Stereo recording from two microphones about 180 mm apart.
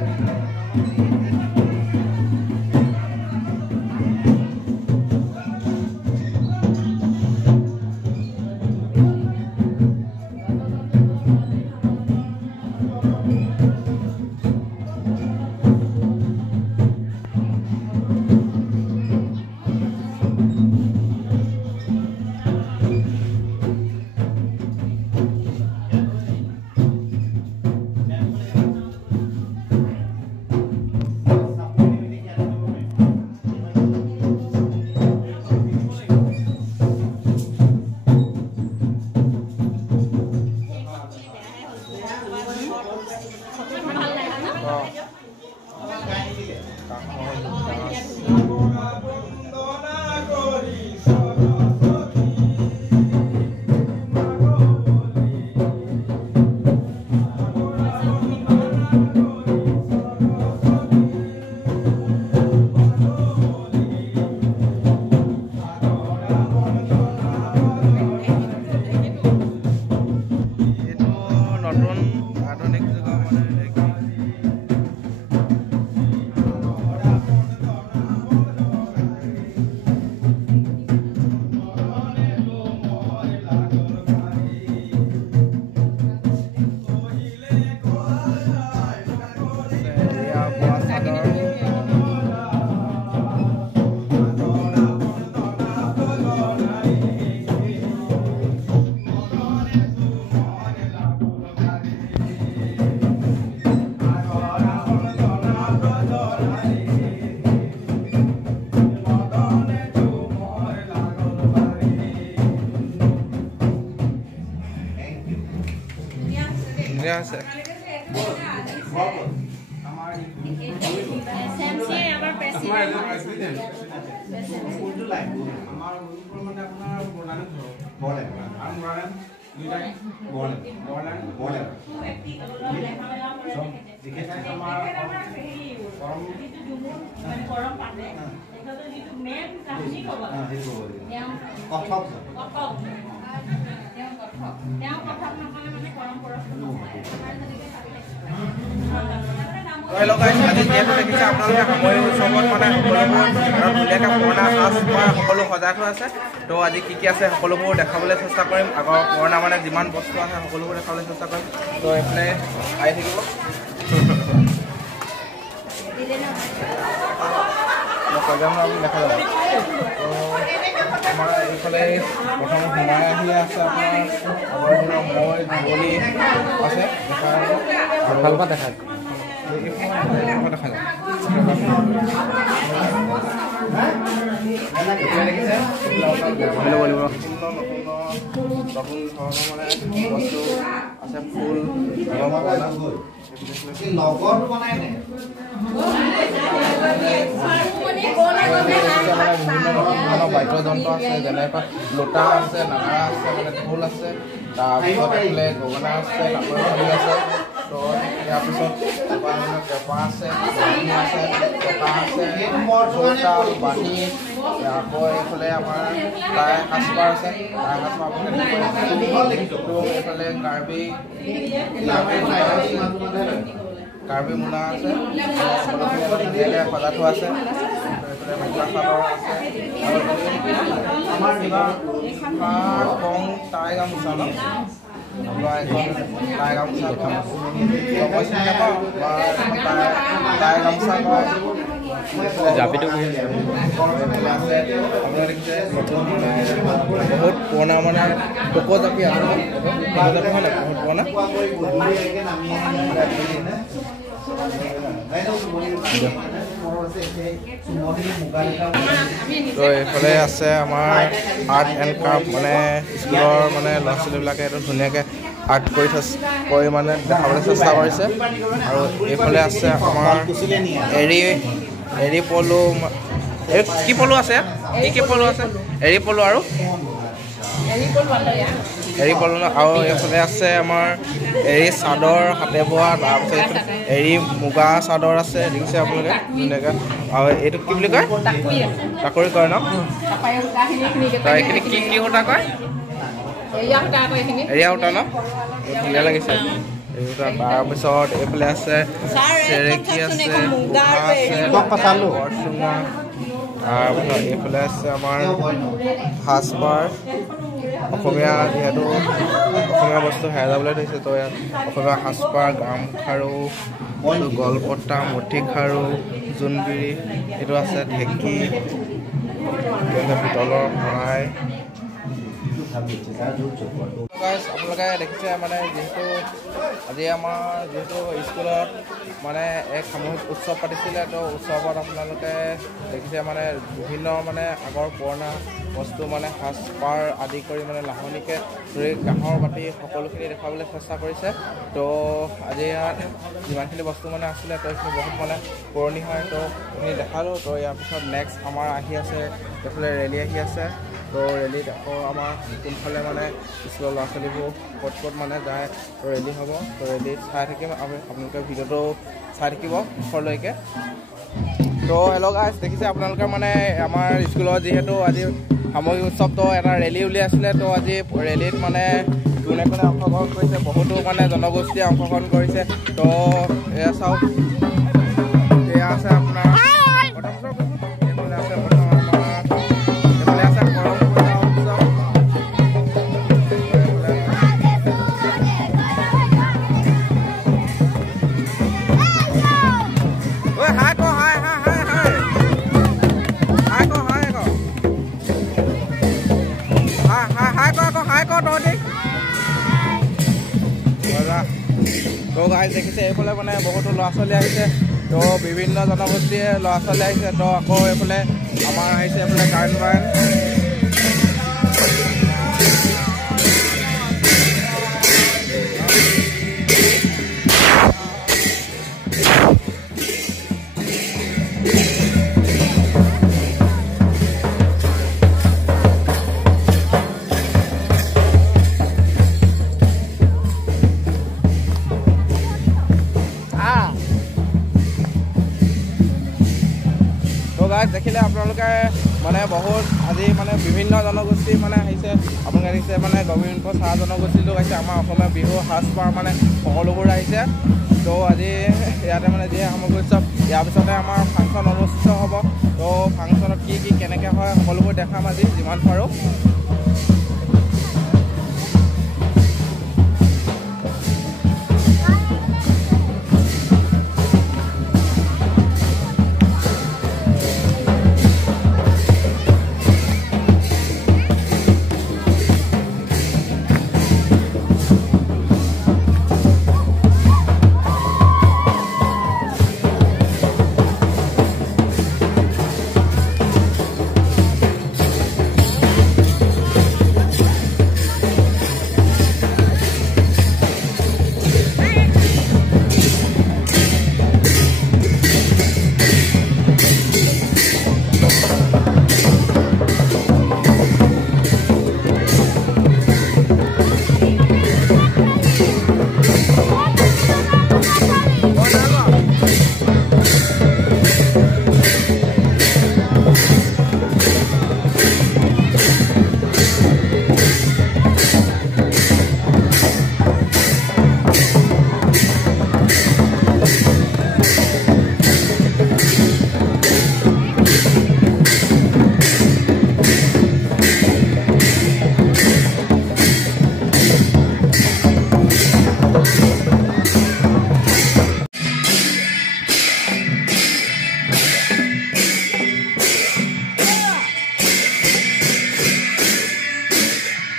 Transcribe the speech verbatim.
Hello guys, আজি যেহেতু দেখিছে আপোনালোকে সময় উৎসৱত মানে সকলোবোৰ ধুনীয়াকৈ পুৰণা সাজ বা সকলো সজাই থোৱা আছে। তো আজি কি কি আছে সকলোবোৰ দেখাবলৈ চেষ্টা কৰিম। আগৰ পুৰণা মানে যিমান বস্তু আছে সকলোবোৰ দেখাবলৈ চেষ্টা কৰিম। তো এইফালে আহি থাকিব আমি দেখা যাব। তো আমাৰ এইফালে প্ৰথম সোমাই আহি আছে আপোনাৰ মই ধুৱলি আছে ভাল ভাল দেখা দেখা যায়। নতুন ধৰণৰ মানে বস্তু আছে ফুল লগত বনাই নে বাদ্যযন্ত্ৰ আছে যেনেকৈ লোটা আছে নাগৰা আছে মানে ঢোল আছে তাৰপিছত এইফালে গগনা আছে তামোল আছে। তো ইয়াৰ পিছত পেঁপা আছে আছে টকা আছে চৌতাল বাঁহী আকৌ এইফালে আমাৰ টাই সাজপাৰ আছে টাই সাজপাৰ এইফালে কাৰ্বি কাৰ্বি মোনা আছে ধুনীয়াকৈ সজাই থোৱা আছে। মেখেলা চাদৰ আছে আমাৰ কং টাই গামোচা ন টাই গামোচা টাই গামোচা জাপিটো আছে আপোনাৰ দেখিছে বহুত পুৰণা মানে টকো জাপি আছে জাপি হয় নাই বহুত পুৰণা তো এইফালে আছে আমাৰ আৰ্ট এণ্ড ক্ৰাফ্ট মানে স্কুলৰ মানে ল'ৰা ছোৱালীবিলাকে এইটো ধুনীয়াকৈ আৰ্ট কৰি থৈছে কৰি মানে দেখাবলৈ চেষ্টা কৰিছে। আৰু এইফালে আছে আমাৰ এৰী এৰী পলু কি পলু আছে কি কি পলু আছে এৰী পলু আৰু এৰী পলু আৰু এইফালে আছে আমাৰ এৰী চাদৰ হাতে বোৱা, তাৰপিছত এৰী মুগা চাদৰ আছে দেখিছে আপোনালোকে ধুনীয়াকৈ। আৰু এইটো কি বুলি কয়? টাকুৰি কয় ন? এইখিনি কি কি সূতা কয়? এৰীয়া সূতা ন? ধুনীয়া লাগিছে এই সূতা। তাৰপিছত এইফালে আছে চেৰেকী আছে, বৰচুঙা, তাৰপিছত এইফালে আছে আমাৰ সাজপাৰ অসমীয়া, যিহেতু অসমীয়া বস্তু হেৰাই যাবলৈ ধৰিছে তো ইয়াত অসমীয়া সাজপাৰ, গামখাৰু, গলপতা, মুঠি খাৰু, জোনবিৰি, এইটো আছে ঢেঁকী, পিতলৰ শৰাই। আপোনালোকে দেখিছে মানে যিহেতু আজি আমাৰ যিহেতু স্কুলত মানে এক সামূহিক উৎসৱ পাতিছিলে, তো উৎসৱত আপোনালোকে দেখিছে মানে বিভিন্ন মানে আগৰ পুৰণা বস্তু মানে সাজপাৰ আদি কৰি মানে লাহনীকে ধৰি কাঁহৰ বাতি সকলোখিনি দেখাবলৈ চেষ্টা কৰিছে। তো আজি ইয়াত যিমানখিনি বস্তু মানে আছিলে তো এইখিনি বহুত মানে পুৰণি হয়, তো এইখিনি দেখালোঁ। তো ইয়াৰ পিছত নেক্সট আমাৰ আহি আছে এইফালে ৰেলী আহি আছে। তো ৰেলীত আকৌ আমাৰ কোনফালে মানে স্কুলৰ ল'ৰা ছোৱালীবোৰ ক'ত ক'ত মানে যায়, তো ৰেলী হ'ব। তো ৰেলীত চাই থাকিম, আপোনালোকে ভিডিঅ'টো চাই থাকিব শেষলৈকে। তো হেল্ল' গাইজ, দেখিছে আপোনালোকে মানে আমাৰ স্কুলত যিহেতু আজি সামূহিক উৎসৱটো এটা ৰেলী উলিয়াইছিলে, তো আজি ৰেলীত মানে কোনে কোনে অংশগ্ৰহণ কৰিছে, বহুতো মানে জনগোষ্ঠীয়ে অংশগ্ৰহণ কৰিছে। তো এয়া চাওক, এয়া আছে আপোনাৰ এইফালে আছে প্ৰথম আমাৰ এইফালে আছে কৰম পূজা উৎসৱ, ঐ হাই ক high high high high high ক হাই ক হাই হাই হাই ক আকৌ হাই ক তহঁতি বজা। তো গাইজ দেখিছে এইফালে মানে বহুতো ল'ৰা ছোৱালী আহিছে, তো বিভিন্ন জনগোষ্ঠীয়ে ল'ৰা ছোৱালী আহিছে। তো আকৌ এইফালে আমাৰ আহিছে এইফালে গায়ন বায়ন, দেখিলে আপোনালোকে মানে বহুত আজি মানে বিভিন্ন জনগোষ্ঠী মানে আহিছে। আপোনালোকে দেখিছে মানে গোবিন্দ চাহ জনগোষ্ঠী লোক আহিছে, আমাৰ অসমীয়া বিহু সাজপাৰ মানে সকলোবোৰ আহিছে। তো আজি ইয়াতে মানে যি সামগ্ৰী উৎসৱ, ইয়াৰ পিছতে আমাৰ ফাংচন অনুষ্ঠিত হ'ব। তো ফাংচনত কি কি কেনেকৈ হয় সকলোবোৰ দেখাম আজি যিমান পাৰোঁ।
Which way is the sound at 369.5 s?
10° right (ahead or behind).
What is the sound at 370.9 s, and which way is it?
Speech, 10° left (ahead or behind).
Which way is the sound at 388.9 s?
20° left (ahead or behind).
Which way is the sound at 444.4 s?
5° left (ahead or behind).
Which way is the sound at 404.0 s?
5° left (ahead or behind).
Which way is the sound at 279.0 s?
5° left (ahead or behind).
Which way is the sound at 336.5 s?
5° left (ahead or behind).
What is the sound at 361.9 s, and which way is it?
Speech, 20° left (ahead or behind).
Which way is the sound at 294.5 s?
5° left (ahead or behind).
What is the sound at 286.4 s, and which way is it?
Speech, 5° left (ahead or behind).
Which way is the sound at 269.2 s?
Centre (ahead or behind).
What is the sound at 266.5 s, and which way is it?
A man's voice, 10° right (ahead or behind).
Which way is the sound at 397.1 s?
10° left (ahead or behind).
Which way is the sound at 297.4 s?
5° right (ahead or behind).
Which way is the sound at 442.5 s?
Centre (ahead or behind).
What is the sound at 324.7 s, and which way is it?
A man's voice, 5° left (ahead or behind).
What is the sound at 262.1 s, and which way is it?
Speech, centre (ahead or behind).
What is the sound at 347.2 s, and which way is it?
Speech, 5° left (ahead or behind).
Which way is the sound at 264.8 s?
Centre (ahead or behind).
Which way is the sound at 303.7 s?
5° left (ahead or behind).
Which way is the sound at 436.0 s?
70° right (ahead or behind).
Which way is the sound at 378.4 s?
30° left (ahead or behind).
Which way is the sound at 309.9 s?
10° left (ahead or behind).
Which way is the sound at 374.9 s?
10° left (ahead or behind).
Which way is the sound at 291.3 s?
5° left (ahead or behind).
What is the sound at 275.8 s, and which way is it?
Speech, 5° left (ahead or behind).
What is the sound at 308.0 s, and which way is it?
A man's voice, 10° left (ahead or behind).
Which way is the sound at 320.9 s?
5° left (ahead or behind).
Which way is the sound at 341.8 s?
10° left (ahead or behind).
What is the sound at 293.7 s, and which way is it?
A woman's voice, 30° left (ahead or behind).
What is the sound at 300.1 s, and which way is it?
A woman's voice, 60° left (ahead or behind).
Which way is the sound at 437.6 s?
5° left (ahead or behind).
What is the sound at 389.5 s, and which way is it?
Music, 10° left (ahead or behind).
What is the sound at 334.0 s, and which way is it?
Speech, 10° left (ahead or behind).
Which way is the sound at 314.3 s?
Centre (ahead or behind).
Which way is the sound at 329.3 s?
5° left (ahead or behind).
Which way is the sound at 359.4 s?
10° left (ahead or behind).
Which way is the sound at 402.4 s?
55° left (ahead or behind).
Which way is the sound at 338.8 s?
10° left (ahead or behind).